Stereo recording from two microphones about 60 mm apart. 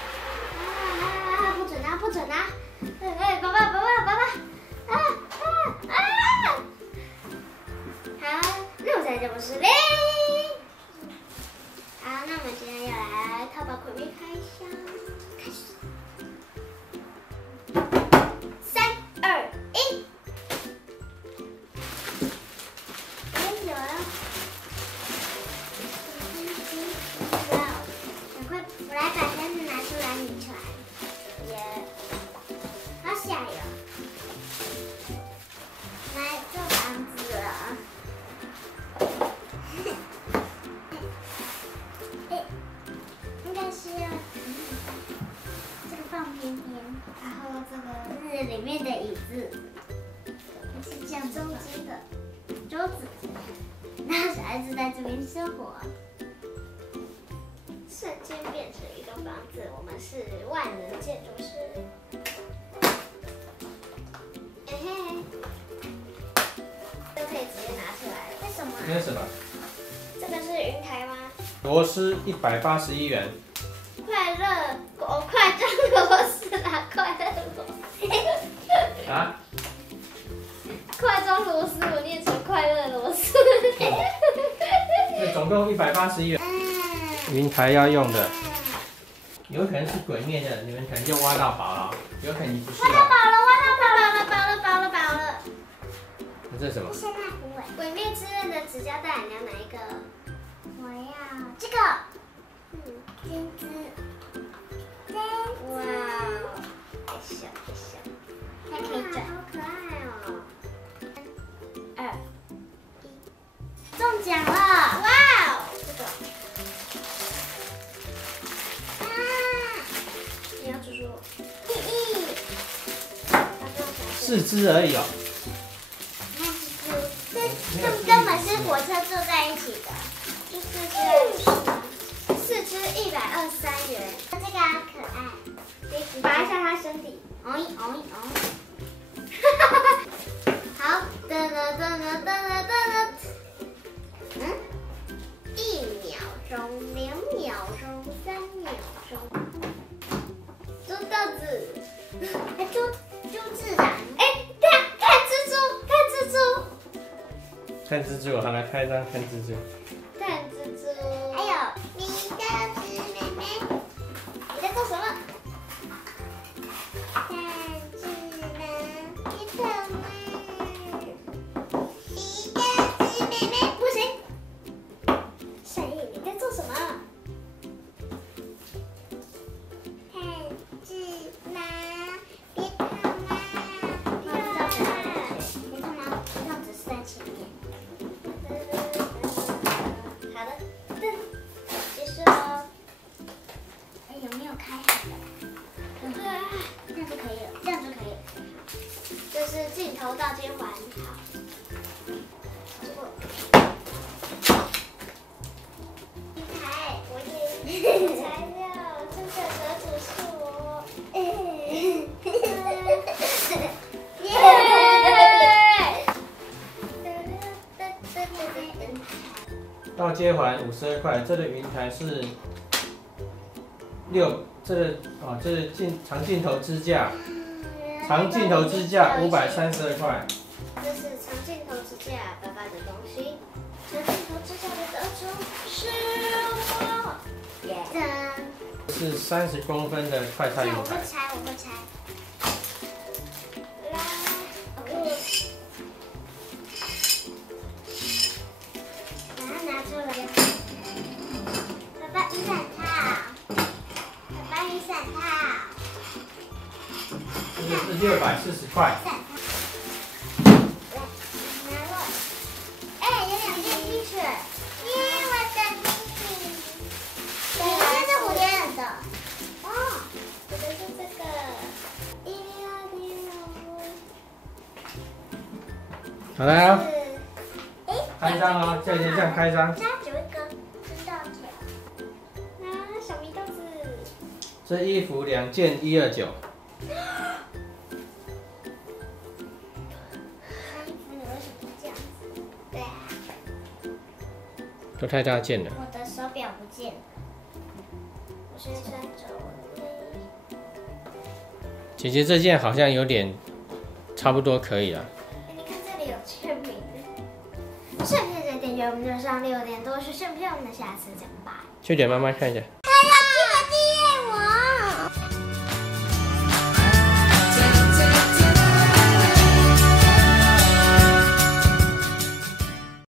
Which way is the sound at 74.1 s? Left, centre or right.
Centre.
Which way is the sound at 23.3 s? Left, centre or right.
Centre.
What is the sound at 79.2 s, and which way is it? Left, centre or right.
Music, centre.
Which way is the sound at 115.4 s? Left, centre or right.
Centre.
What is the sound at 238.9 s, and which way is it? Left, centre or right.
Speech, centre.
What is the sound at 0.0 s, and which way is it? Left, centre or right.
Vehicle, centre.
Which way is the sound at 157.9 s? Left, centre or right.
Right.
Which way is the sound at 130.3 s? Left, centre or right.
Centre.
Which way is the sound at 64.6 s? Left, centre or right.
Centre.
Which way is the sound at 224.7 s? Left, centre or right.
Centre.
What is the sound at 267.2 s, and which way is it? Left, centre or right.
Children playing, centre.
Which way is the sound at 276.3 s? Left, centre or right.
Right.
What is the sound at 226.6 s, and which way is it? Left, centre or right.
Speech, right.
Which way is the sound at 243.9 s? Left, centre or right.
Centre.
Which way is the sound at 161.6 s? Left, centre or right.
Centre.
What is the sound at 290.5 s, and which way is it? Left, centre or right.
Music, centre.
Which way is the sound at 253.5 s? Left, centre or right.
Centre.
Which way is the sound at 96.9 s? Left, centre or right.
Centre.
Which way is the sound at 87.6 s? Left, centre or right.
Centre.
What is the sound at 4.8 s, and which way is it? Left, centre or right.
Music, centre.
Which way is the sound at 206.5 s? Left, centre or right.
Centre.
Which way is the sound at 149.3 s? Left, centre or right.
Centre.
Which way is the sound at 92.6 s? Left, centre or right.
Centre.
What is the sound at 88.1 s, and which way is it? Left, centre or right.
Coin, centre.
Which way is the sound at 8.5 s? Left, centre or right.
Centre.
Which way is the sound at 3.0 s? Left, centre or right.
Centre.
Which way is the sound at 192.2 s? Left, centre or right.
Centre.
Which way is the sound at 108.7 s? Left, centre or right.
Centre.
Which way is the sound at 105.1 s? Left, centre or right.
Centre.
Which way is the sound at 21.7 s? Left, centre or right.
Centre.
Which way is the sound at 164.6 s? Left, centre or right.
Centre.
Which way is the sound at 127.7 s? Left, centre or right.
Centre.